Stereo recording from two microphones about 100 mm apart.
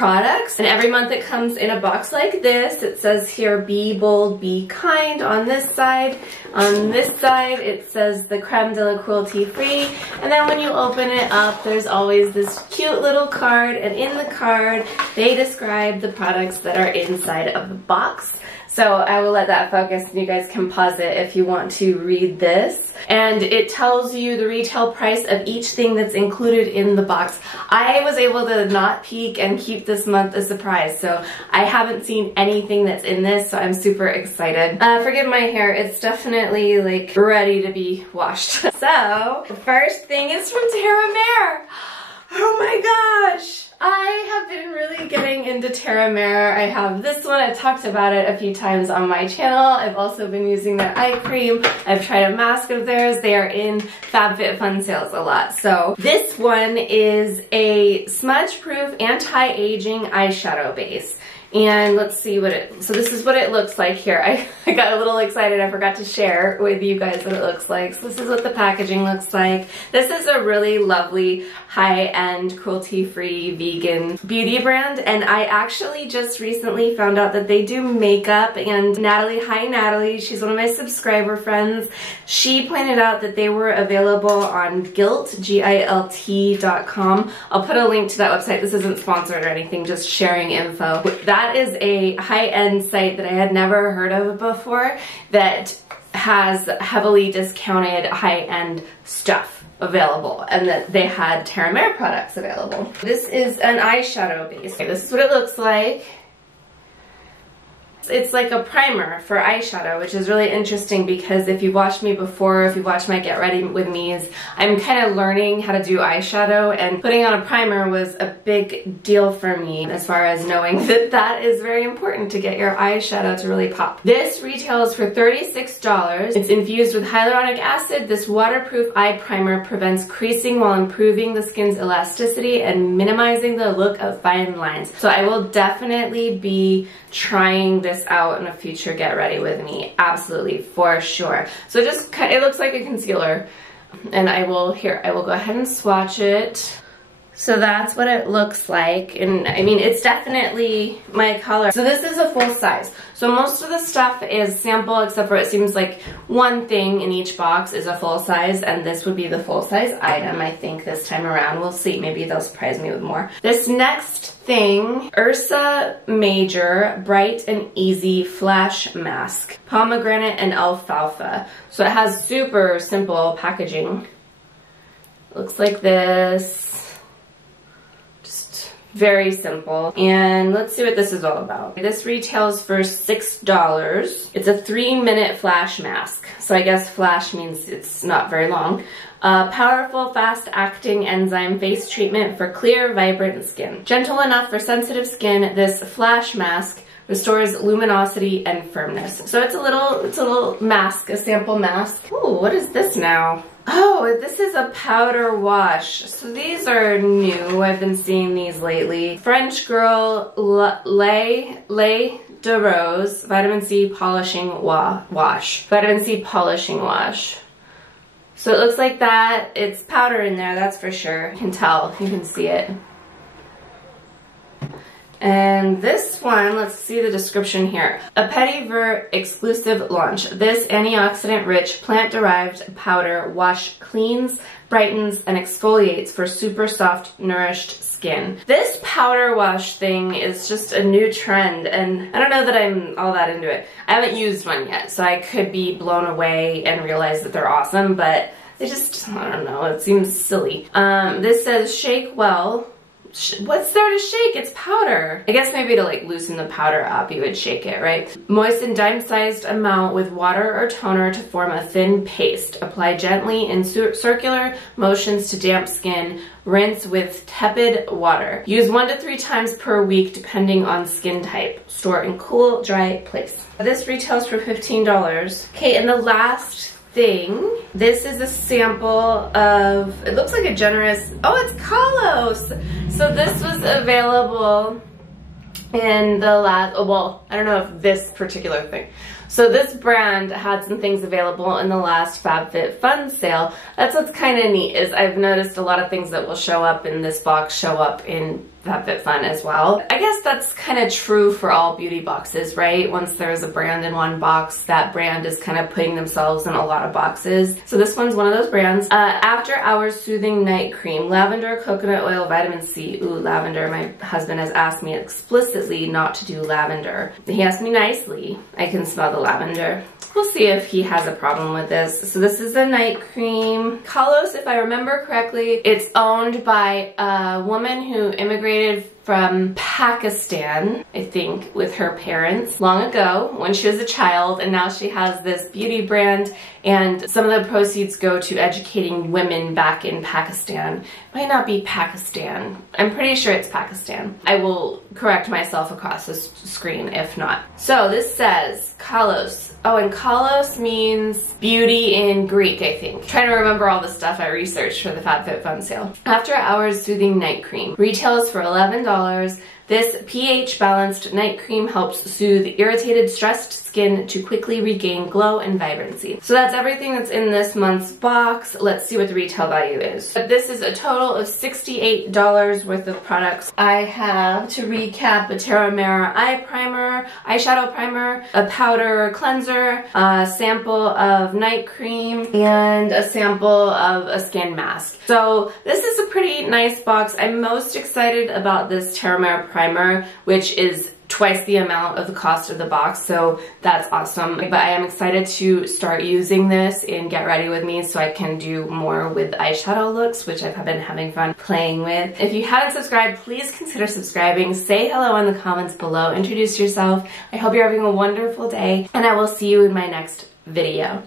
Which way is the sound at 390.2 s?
15° right (ahead or behind).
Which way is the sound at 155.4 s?
15° right (ahead or behind).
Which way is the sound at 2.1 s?
15° right (ahead or behind).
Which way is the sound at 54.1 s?
15° right (ahead or behind).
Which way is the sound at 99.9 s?
15° right (ahead or behind).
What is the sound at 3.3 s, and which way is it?
Speech, 15° left (ahead or behind).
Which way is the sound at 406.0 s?
15° left (ahead or behind).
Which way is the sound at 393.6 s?
15° right (ahead or behind).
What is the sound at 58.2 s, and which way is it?
A woman's voice, 10° right (ahead or behind).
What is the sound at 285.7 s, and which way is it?
Speech, 15° right (ahead or behind).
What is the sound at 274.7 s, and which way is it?
Speech, 15° left (ahead or behind).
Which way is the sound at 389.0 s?
5° right (ahead or behind).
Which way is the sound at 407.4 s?
15° right (ahead or behind).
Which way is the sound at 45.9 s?
15° right (ahead or behind).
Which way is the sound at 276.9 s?
15° right (ahead or behind).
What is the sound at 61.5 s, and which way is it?
Speech, 15° right (ahead or behind).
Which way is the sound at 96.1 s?
15° right (ahead or behind).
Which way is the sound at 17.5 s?
15° right (ahead or behind).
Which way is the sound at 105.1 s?
15° right (ahead or behind).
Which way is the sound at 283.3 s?
20° right (ahead or behind).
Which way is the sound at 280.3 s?
15° right (ahead or behind).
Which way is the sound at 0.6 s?
15° right (ahead or behind).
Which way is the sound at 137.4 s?
15° right (ahead or behind).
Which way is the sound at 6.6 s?
15° right (ahead or behind).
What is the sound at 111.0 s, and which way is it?
A woman's voice, 15° left (ahead or behind).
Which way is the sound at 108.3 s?
15° right (ahead or behind).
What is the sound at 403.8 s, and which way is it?
Speech, 15° right (ahead or behind).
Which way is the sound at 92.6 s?
15° right (ahead or behind).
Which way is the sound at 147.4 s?
15° right (ahead or behind).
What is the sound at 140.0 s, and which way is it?
Speech, 5° right (ahead or behind).